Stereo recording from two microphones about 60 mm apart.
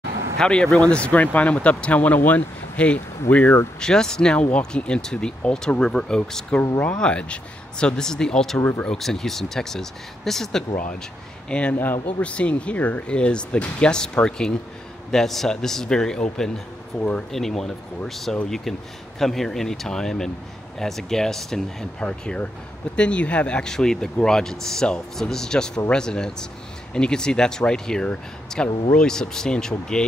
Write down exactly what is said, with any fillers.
Howdy everyone, this is Grant Bynum with Uptown one oh one. Hey, we're just now walking into the Alta River Oaks garage. So this is the Alta River Oaks in Houston, Texas. This is the garage, and uh, what we're seeing here is the guest parking. That's uh, this is very open for anyone, of course, so you can come here anytime and as a guest and, and park here. But then you have actually the garage itself. So this is just for residents, and you can see that's right here. It's got a really substantial gate.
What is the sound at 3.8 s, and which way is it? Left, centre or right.
Speech, centre.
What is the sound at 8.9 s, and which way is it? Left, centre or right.
Speech, centre.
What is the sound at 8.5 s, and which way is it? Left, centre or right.
Speech, left.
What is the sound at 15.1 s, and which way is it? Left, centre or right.
Speech, centre.